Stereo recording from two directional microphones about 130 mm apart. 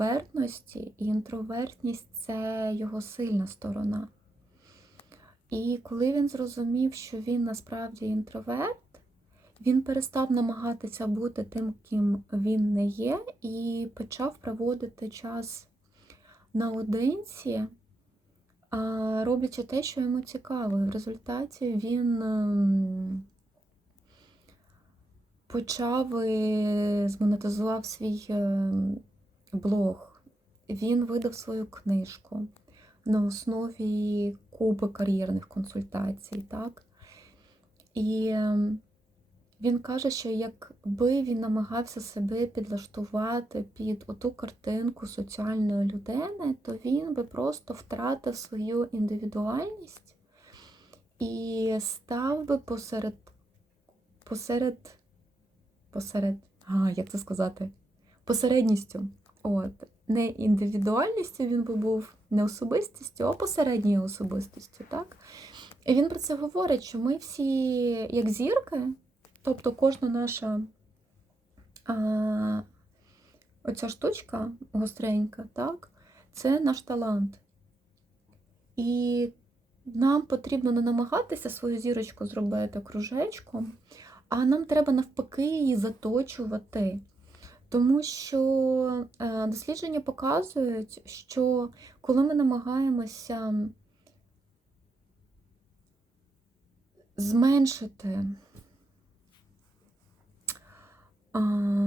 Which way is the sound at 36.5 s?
25° right (ahead or behind).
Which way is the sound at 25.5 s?
25° right (ahead or behind).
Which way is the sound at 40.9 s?
25° right (ahead or behind).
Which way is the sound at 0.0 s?
25° right (ahead or behind).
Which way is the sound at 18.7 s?
20° right (ahead or behind).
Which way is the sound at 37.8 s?
25° right (ahead or behind).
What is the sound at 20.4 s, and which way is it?
Speech, 25° right (ahead or behind).